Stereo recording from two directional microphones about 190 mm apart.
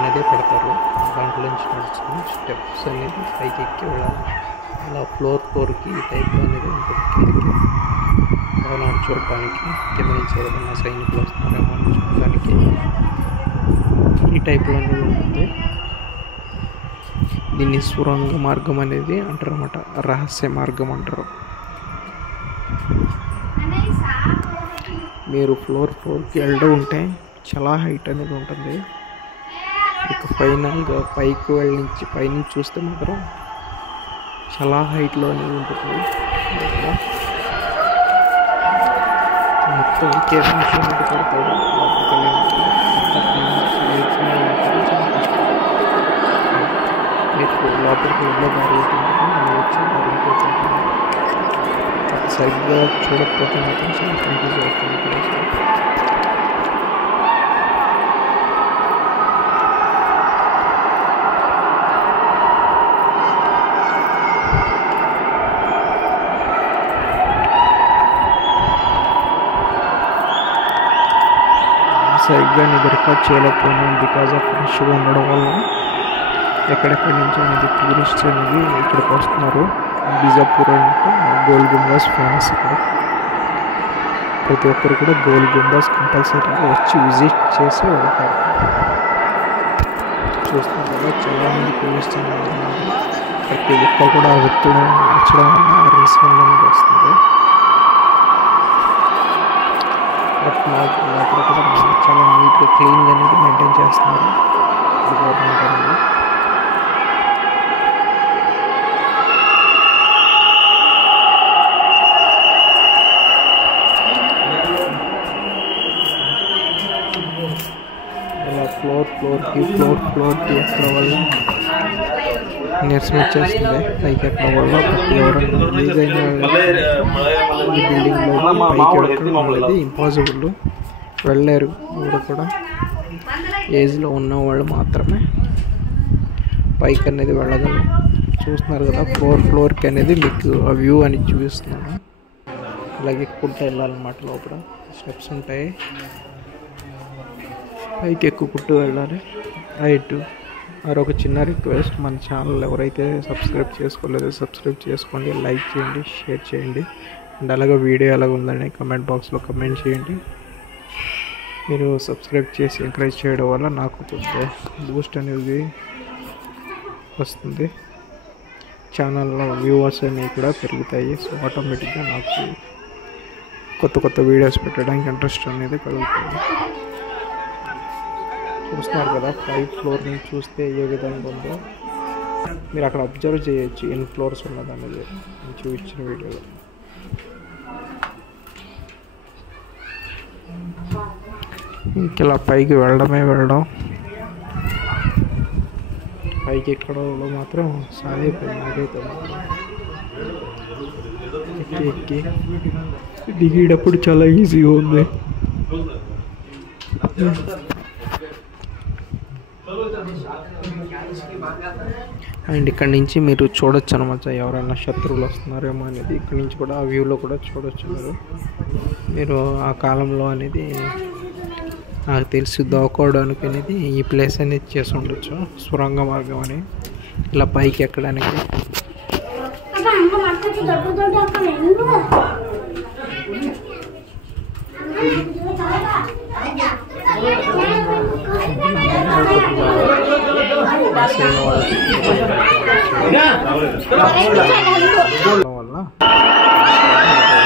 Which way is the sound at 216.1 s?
50° left (ahead or behind).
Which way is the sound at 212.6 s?
55° left (ahead or behind).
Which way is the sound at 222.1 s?
55° left (ahead or behind).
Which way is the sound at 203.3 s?
50° left (ahead or behind).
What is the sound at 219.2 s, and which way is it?
Speech, 55° left (ahead or behind).